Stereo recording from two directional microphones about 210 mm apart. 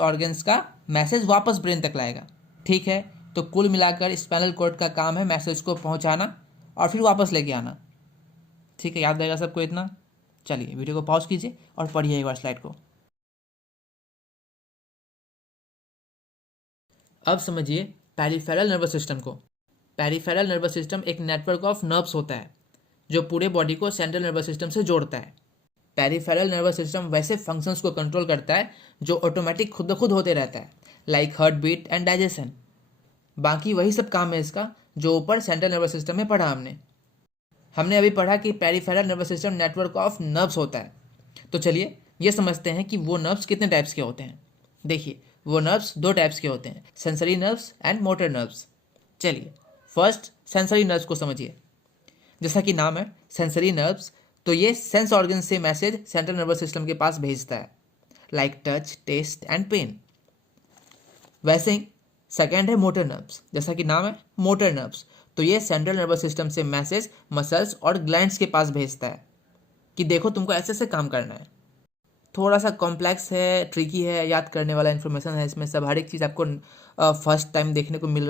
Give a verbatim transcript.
Organs का message वापस brain तक लाएगा। ठीक है, तो कुल मिलाकर स्पाइनल कॉर्ड का काम है मैसेज को पहुंचाना और फिर वापस लेके आना। ठीक है, याद रहेगा सबको इतना। चलिए वीडियो को पॉज कीजिए और पढ़िए एक बार स्लाइड को। अब समझिए पेरिफेरल नर्वस सिस्टम को। पेरिफेरल नर्वस सिस्टम एक नेटवर्क ऑफ नर्व्स होता है जो पूरे बॉडी को सेंट्रल नर्वस सिस्टम से जोड़ता है। पेरिफेरल नर्वस सिस्टम वैसे फंक्शंस को कंट्रोल करता है जो ऑटोमेटिक खुद ब खुद होते रहता है, like heart beat and digestion. बाकी वही सब काम है इसका जो ऊपर सेंट्रल नर्वस सिस्टम में पढ़ा हमने हमने अभी पढ़ा कि peripheral nervous system network of nerves होता है। तो चलिए ये समझते हैं कि वो नर्व्स कितने टाइप्स के होते हैं। देखिए वो नर्व्स दो टाइप्स के होते हैं, sensory nerves and motor nerves. चलिए फर्स्ट सेंसरी नर्व्स को समझिए। जैसा कि नाम है सेंसरी नर्व्स, तो ये सेंस ऑर्गन से मैसेज सेंट्रल नर्वस सिस्टम के पास भेजता है, like touch, test and pen. वैसे ही सेकेंड है मोटर नर्व्स। जैसा कि नाम है मोटर नर्व्स, तो ये सेंट्रल नर्वस सिस्टम से मैसेज मसल्स और ग्लैंड्स के पास भेजता है कि देखो तुमको ऐसे ऐसे काम करना है। थोड़ा सा कॉम्प्लेक्स है, ट्रिकी है, याद करने वाला इन्फॉर्मेशन है इसमें। सब हर एक चीज़ आपको फर्स्ट टाइम देखने को मिल रहा है।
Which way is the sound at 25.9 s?
15° left (ahead or behind).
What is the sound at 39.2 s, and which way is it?
Speech, 15° left (ahead or behind).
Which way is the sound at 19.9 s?
25° left (ahead or behind).